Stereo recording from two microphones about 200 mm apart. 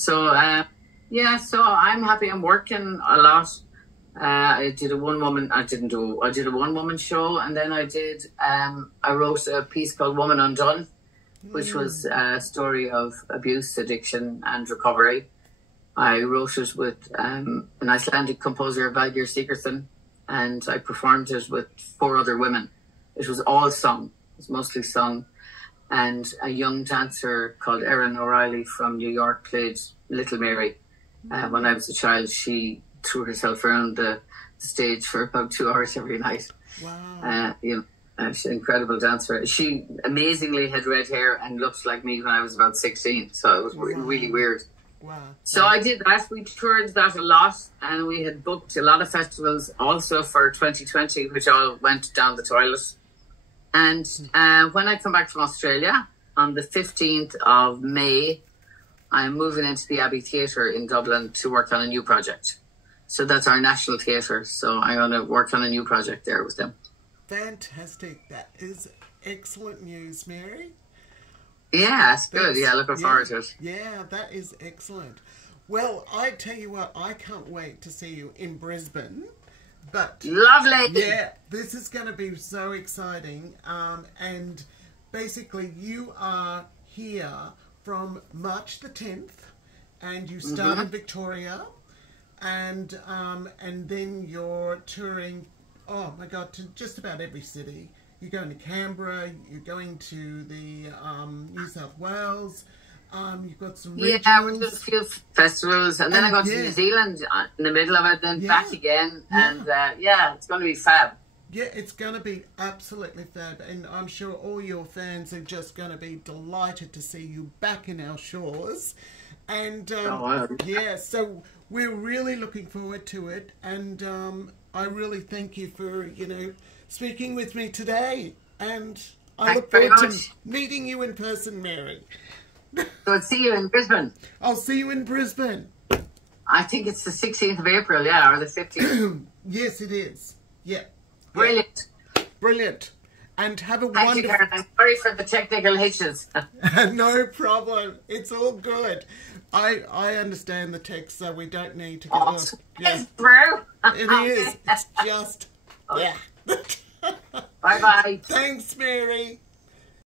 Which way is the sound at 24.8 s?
15° right (ahead or behind).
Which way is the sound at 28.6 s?
10° right (ahead or behind).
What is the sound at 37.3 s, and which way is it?
Speech, 10° left (ahead or behind).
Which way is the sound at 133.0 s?
10° left (ahead or behind).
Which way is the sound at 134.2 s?
45° right (ahead or behind).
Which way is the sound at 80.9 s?
55° right (ahead or behind).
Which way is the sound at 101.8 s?
50° right (ahead or behind).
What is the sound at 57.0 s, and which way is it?
Speech, 10° left (ahead or behind).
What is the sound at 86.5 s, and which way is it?
Speech, 50° right (ahead or behind).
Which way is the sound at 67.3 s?
40° right (ahead or behind).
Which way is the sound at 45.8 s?
10° left (ahead or behind).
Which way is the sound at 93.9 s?
55° right (ahead or behind).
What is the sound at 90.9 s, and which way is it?
Speech, 55° right (ahead or behind).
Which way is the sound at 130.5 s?
35° right (ahead or behind).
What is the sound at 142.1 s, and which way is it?
Speech, 45° right (ahead or behind).